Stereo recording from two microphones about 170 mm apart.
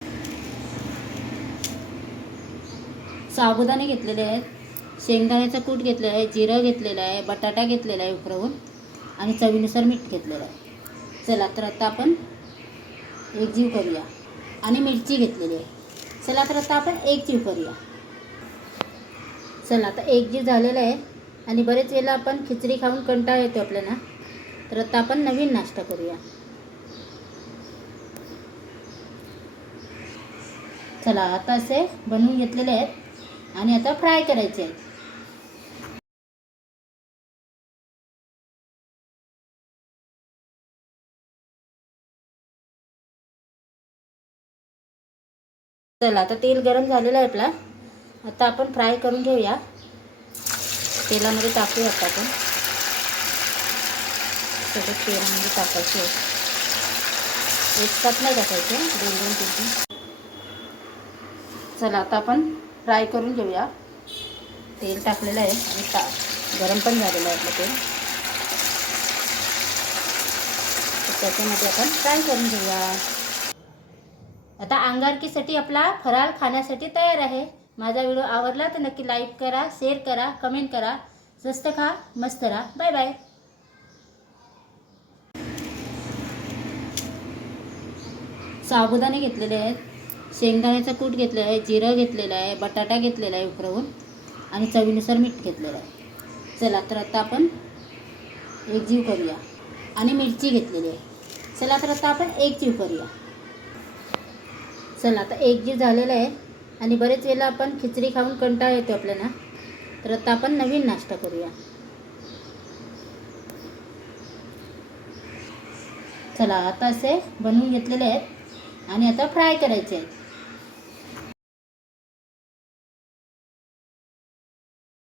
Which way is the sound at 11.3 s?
15° right (ahead or behind).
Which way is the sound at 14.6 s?
20° right (ahead or behind).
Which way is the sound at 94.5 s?
10° right (ahead or behind).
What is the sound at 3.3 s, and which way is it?
A woman's voice, 15° right (ahead or behind).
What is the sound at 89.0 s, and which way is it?
A woman's voice, 15° right (ahead or behind).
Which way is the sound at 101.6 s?
20° right (ahead or behind).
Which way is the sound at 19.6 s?
15° right (ahead or behind).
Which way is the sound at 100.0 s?
20° right (ahead or behind).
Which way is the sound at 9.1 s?
10° right (ahead or behind).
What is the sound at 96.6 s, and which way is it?
A woman's voice, 15° right (ahead or behind).